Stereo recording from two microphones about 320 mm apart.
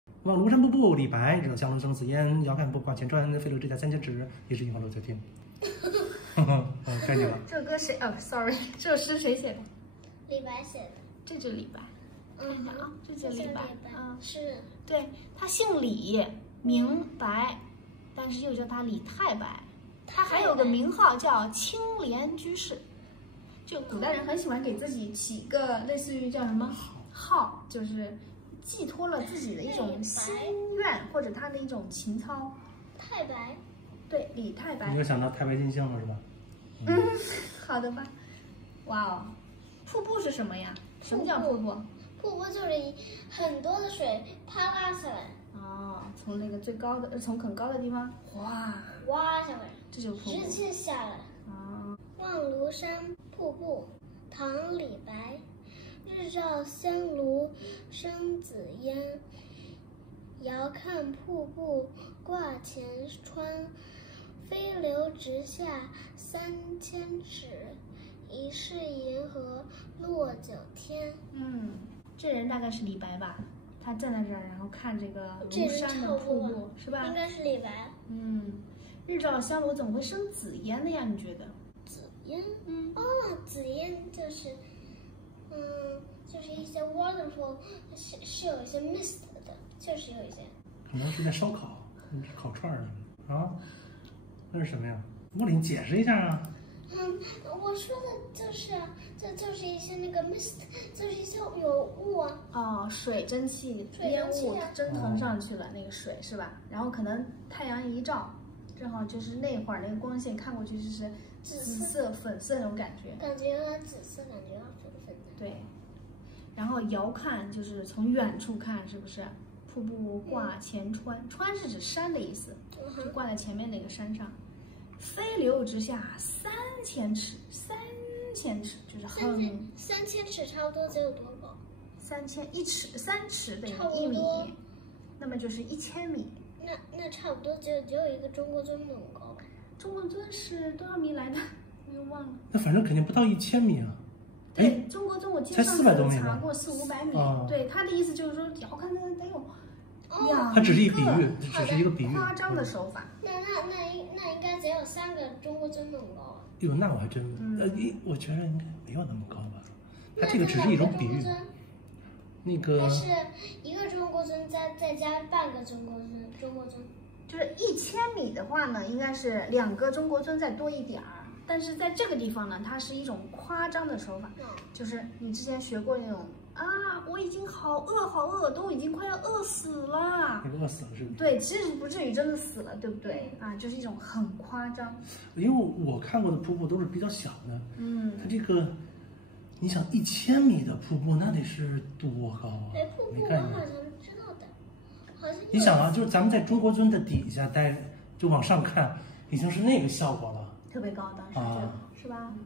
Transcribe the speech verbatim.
望庐山瀑布，李白，惹降龙生死烟，遥看波挂前川，飞流直下三千尺，疑是银花落九天。嗯，该你了。这首歌谁？哦 ，sorry， 这首诗谁写的？李白写的。这就是李白。嗯啊，这就是李白啊，是。对，他姓李，名白，但是又叫他李太白。他还有个名号叫青莲居士。就古代人很喜欢给自己起个类似于叫什么号，就是。寄托了自己的一种心愿，或者他的一种情操。太白，对，李太白。你又想到太白金星了是吧？嗯，嗯好的吧。哇哦，瀑布是什么呀？什么叫瀑布？瀑布就是很多的水啪啦下来。哦，从那个最高的，从很高的地方，哗，哇下来，这就是瀑布。直接下来。哦。望庐山瀑布，唐·李白。日照香炉生紫烟，遥看瀑布挂前川，飞流直下三千尺，疑是银河落九天。嗯，这人大概是李白吧？他站在这儿，然后看这个庐山的瀑布，是吧？应该是李白。嗯，日照香炉怎么会生紫烟的呀？你觉得？紫烟？嗯。哦，紫烟就是。嗯，就是一些 waterfall 是是有一些 mist 的，确实有一些。可能是在烧烤，烤串儿的啊？那是什么呀？茉莉，你解释一下啊。嗯，我说的就是这就是一些那个 mist， 就是一些有雾啊。哦，水蒸气、烟雾蒸腾上去了，那个水是吧？然后可能太阳一照，正好就是那会儿那个光线看过去就是紫色、粉色那种感觉。感觉有点紫色，感觉有点粉粉的。对，然后遥看就是从远处看，是不是？瀑布挂前川，嗯、川是指山的意思，就挂在前面那个山上。飞流直下三千尺，三千尺就是很三千尺差不多只有多高？三千一尺，三尺等于一米，那么就是一千米。那那差不多只有只有一个中国尊那么高。中国尊是多少米来的？我又忘了。那反正肯定不到一千米啊。对，中国尊我记得上次查过四五百米。哦、对，他的意思就是说，遥看那得有。哦，它只是一个比喻，只是一个比喻，夸张的手法。那那那应那应该只有三个中国尊那么高啊。哟，那我还真，呃，我觉得应该没有那么高吧。它这个只是一种比喻。那个。还是一个中国尊再再加半个中国尊，中国尊。就是一千米的话呢，应该是两个中国尊再多一点儿。但是在这个地方呢，它是一种夸张的手法，嗯、就是你之前学过那种。啊，我已经好饿好饿，都已经快要饿死了。饿死了是不是？对，其实不至于真的死了，对不对？啊，就是一种很夸张。因为我看过的瀑布都是比较小的，嗯，它这个，你想一千米的瀑布，那得是多高啊？哎，瀑布我好像知道的，好像。你想啊，就是咱们在中国尊的底下待，就往上看，已经是那个效果了，特别高，当时就、啊、是吧？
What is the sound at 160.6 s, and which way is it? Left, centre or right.
Speech, left.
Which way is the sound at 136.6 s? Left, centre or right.
Centre.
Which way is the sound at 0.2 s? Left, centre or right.
Left.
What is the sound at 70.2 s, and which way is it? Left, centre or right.
A woman's voice, centre.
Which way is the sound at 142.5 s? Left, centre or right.
Left.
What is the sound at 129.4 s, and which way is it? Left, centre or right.
A woman's voice, centre.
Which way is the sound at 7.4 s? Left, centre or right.
Centre.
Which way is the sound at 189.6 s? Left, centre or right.
Left.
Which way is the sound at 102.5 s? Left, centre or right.
Centre.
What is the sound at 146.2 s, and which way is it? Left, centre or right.
A woman's voice, centre.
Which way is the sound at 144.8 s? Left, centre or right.
Centre.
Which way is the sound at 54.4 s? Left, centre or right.
Centre.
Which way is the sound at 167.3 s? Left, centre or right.
Centre.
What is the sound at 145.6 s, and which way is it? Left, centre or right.
A man's voice, left.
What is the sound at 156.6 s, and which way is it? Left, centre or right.
A man's voice, left.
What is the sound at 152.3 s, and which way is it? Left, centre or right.
A woman's voice, centre.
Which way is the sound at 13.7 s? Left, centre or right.
Centre.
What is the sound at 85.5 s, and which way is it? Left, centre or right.
A woman's voice, centre.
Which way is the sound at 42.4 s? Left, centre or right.
Centre.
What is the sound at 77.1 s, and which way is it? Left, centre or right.
A woman's voice, centre.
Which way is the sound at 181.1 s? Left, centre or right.
Centre.